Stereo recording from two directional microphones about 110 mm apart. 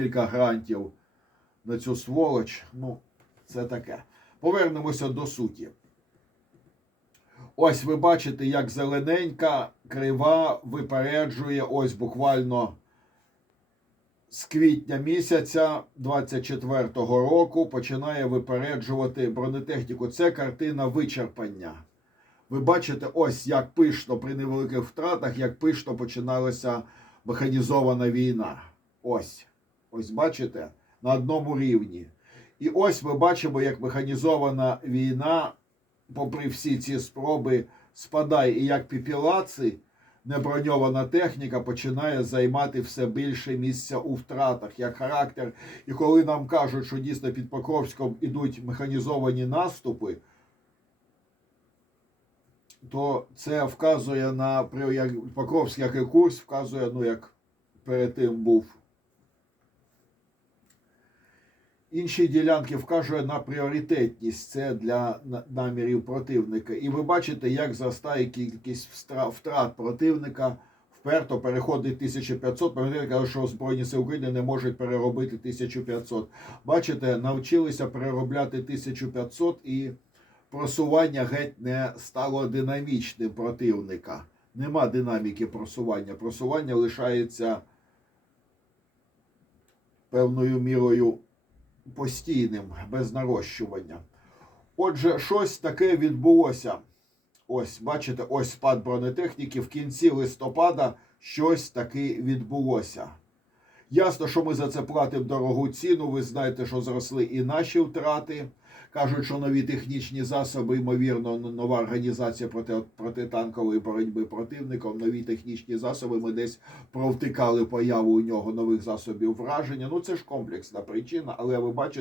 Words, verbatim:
Кілька грантів на цю сволоч, ну, це таке. Повернемося до суті. Ось ви бачите, як зелененька крива випереджує, ось буквально з квітня місяця двадцять четвертого року починає випереджувати бронетехніку. Це картина вичерпання. Ви бачите, ось як пишно при невеликих втратах, як пишно починалася механізована війна. Ось. Ось бачите? На одному рівні. І ось ми бачимо, як механізована війна, попри всі ці спроби, спадає. І як піпілаці, неброньована техніка починає займати все більше місця у втратах, як характер. І коли нам кажуть, що дійсно під Покровськом ідуть механізовані наступи, то це вказує на, Покровський як і курс вказує, ну як перед тим був. Інші ділянки вказує на пріоритетність, це для намірів противника. І ви бачите, як зростає кількість втрат противника, вперто переходить тисяча п'ятсот, пам'ятаєте, кажуть, що Збройні Сили України не можуть переробити тисячу п'ятсот. Бачите, навчилися переробляти тисячу п'ятсот і просування геть не стало динамічним противника. Нема динаміки просування. Просування лишається певною мірою постійним, без нарощування. Отже, щось таке відбулося. Ось, бачите, ось спад бронетехніки. В кінці листопада щось таке відбулося. Ясно, що ми за це платимо дорогу ціну. Ви знаєте, що зросли і наші втрати. Кажуть, що нові технічні засоби, ймовірно, нова організація проти, протитанкової боротьби противником, нові технічні засоби, ми десь провтикали появу у нього нових засобів враження. Ну, це ж комплексна причина, але ви бачите,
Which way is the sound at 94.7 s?
Centre (ahead or behind).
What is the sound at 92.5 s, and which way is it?
Speech, 5° left (ahead or behind).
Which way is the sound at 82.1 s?
40° right (ahead or behind).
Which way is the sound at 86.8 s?
Centre (ahead or behind).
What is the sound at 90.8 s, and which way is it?
Speech, centre (ahead or behind).